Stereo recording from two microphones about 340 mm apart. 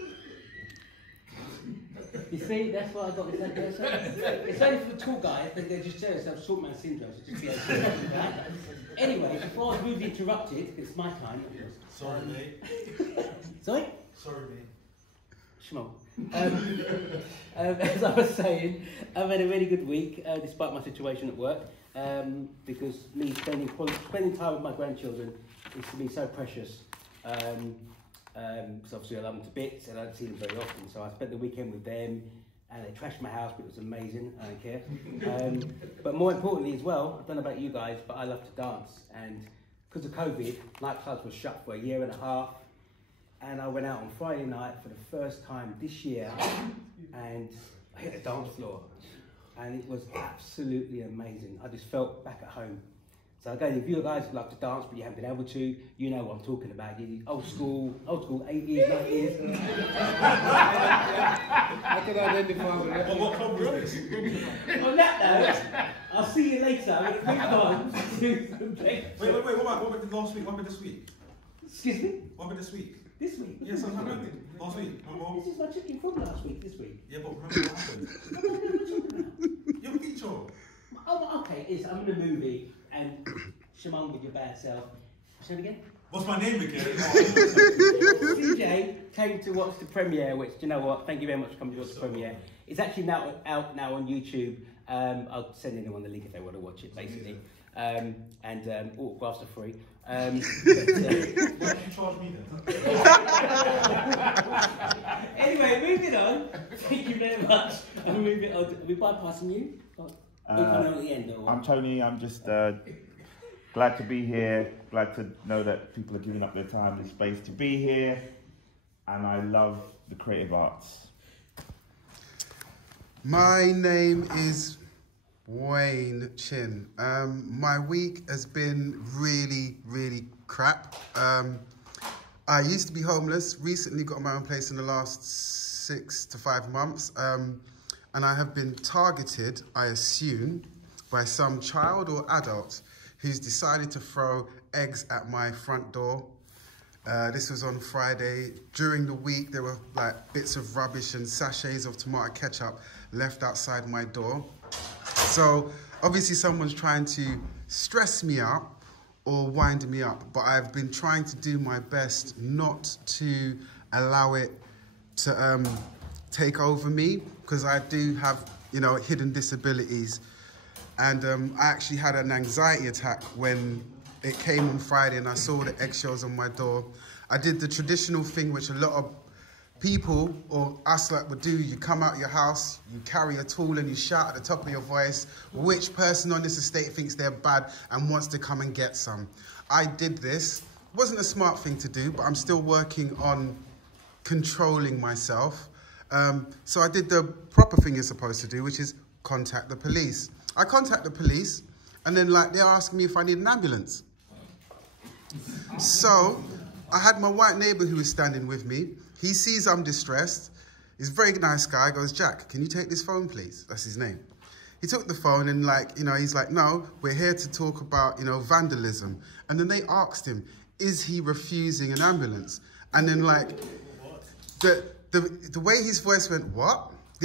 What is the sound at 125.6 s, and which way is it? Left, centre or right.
Speech, centre.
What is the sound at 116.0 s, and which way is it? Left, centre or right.
Speech, left.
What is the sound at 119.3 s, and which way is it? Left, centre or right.
Speech, left.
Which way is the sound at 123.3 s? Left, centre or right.
Centre.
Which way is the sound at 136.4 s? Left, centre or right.
Centre.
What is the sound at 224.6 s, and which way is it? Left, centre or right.
Speech, centre.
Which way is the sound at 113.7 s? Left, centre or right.
Centre.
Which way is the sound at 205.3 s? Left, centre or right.
Centre.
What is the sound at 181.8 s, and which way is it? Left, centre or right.
Speech, centre.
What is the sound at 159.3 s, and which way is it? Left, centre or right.
Speech, centre.